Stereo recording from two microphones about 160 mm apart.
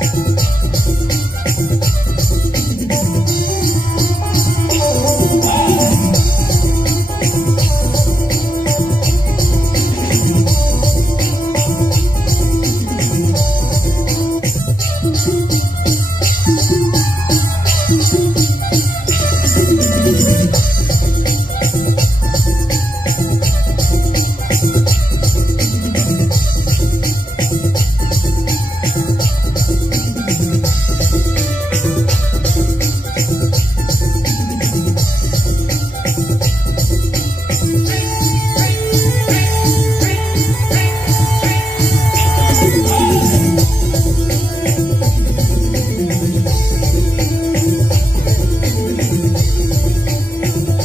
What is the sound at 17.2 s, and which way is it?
Music, 60° left (ahead or behind).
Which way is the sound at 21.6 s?
55° left (ahead or behind).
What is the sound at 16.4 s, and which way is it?
Music, 60° left (ahead or behind).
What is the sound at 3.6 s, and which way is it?
Music, 60° left (ahead or behind).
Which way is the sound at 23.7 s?
60° left (ahead or behind).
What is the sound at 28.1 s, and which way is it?
Music, 60° left (ahead or behind).